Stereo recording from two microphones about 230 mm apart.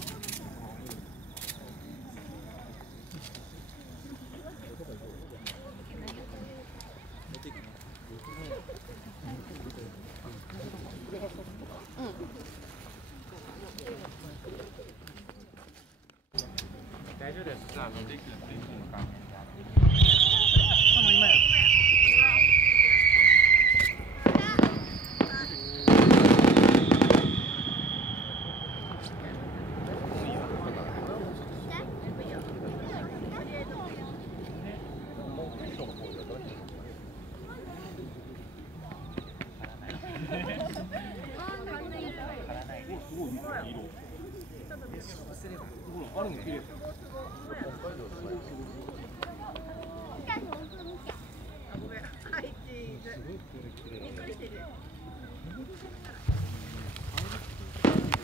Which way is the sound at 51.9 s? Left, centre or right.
Centre.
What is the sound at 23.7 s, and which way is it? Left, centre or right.
Fireworks, centre.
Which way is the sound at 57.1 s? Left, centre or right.
Centre.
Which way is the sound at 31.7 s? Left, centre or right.
Centre.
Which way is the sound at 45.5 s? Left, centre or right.
Centre.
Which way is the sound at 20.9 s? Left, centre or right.
Centre.